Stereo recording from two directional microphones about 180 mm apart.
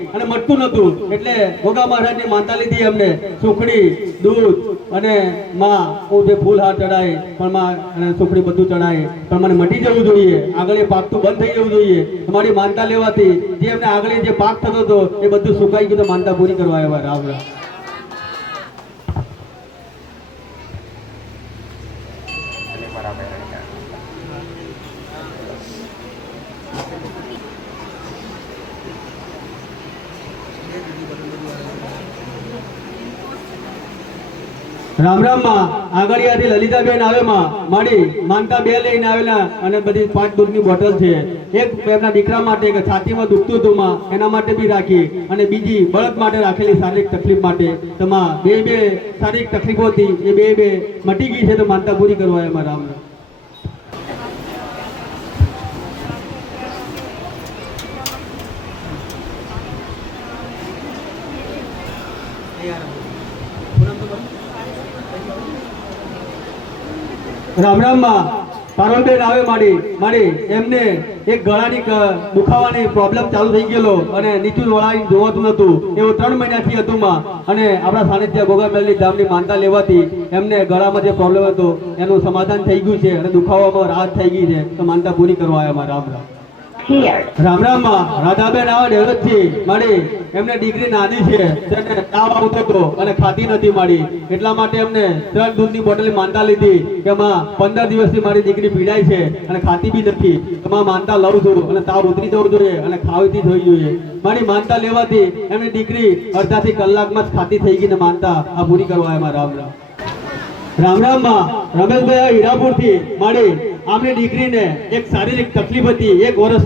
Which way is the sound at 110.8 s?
35° left (ahead or behind).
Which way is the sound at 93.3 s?
30° left (ahead or behind).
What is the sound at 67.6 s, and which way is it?
A man's voice, 35° left (ahead or behind).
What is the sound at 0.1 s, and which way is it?
A man's voice, 30° left (ahead or behind).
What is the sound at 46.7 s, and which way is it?
A man's voice, 30° left (ahead or behind).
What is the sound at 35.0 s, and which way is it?
A man's voice, 30° left (ahead or behind).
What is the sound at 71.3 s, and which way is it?
A man's voice, 35° left (ahead or behind).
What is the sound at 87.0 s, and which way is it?
A man's voice, 30° left (ahead or behind).